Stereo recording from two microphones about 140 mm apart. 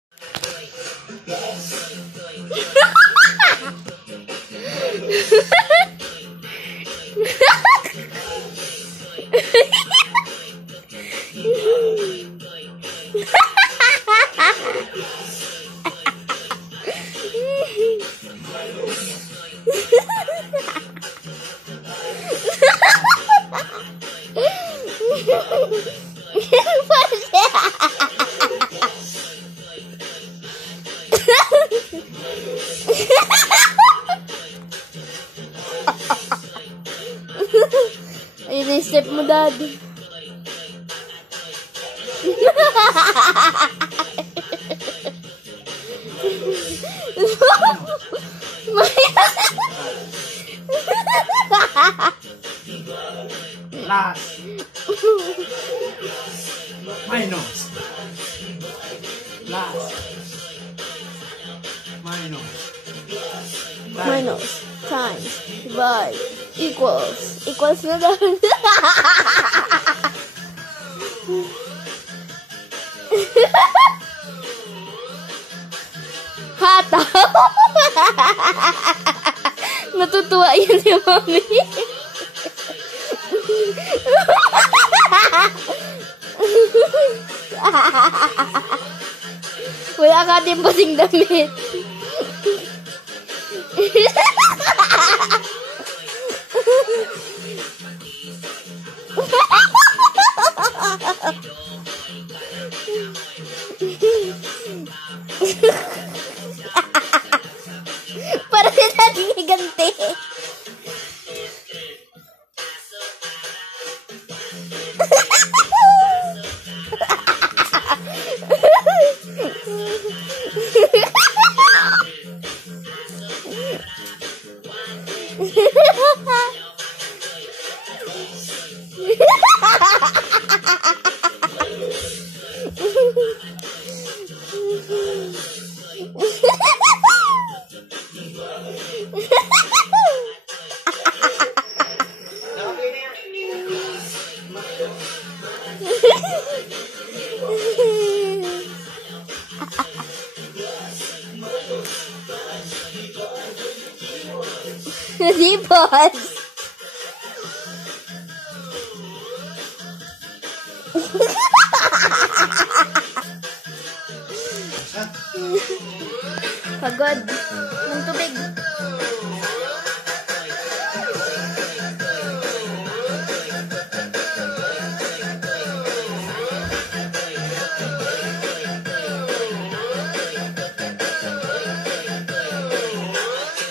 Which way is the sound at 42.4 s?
10° right (ahead or behind).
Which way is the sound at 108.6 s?
20° right (ahead or behind).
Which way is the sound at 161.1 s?
15° right (ahead or behind).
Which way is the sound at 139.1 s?
20° right (ahead or behind).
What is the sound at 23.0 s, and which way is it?
Dog, centre (ahead or behind).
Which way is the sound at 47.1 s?
20° right (ahead or behind).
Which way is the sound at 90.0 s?
10° right (ahead or behind).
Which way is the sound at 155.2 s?
20° right (ahead or behind).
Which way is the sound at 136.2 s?
25° right (ahead or behind).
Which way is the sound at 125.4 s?
15° right (ahead or behind).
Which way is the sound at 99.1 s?
Centre (ahead or behind).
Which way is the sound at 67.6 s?
15° right (ahead or behind).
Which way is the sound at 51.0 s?
15° right (ahead or behind).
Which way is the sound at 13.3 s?
5° right (ahead or behind).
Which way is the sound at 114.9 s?
20° right (ahead or behind).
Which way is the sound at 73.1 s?
10° right (ahead or behind).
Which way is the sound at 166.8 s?
5° right (ahead or behind).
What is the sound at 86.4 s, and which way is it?
Laughter, 25° right (ahead or behind).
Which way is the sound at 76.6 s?
5° right (ahead or behind).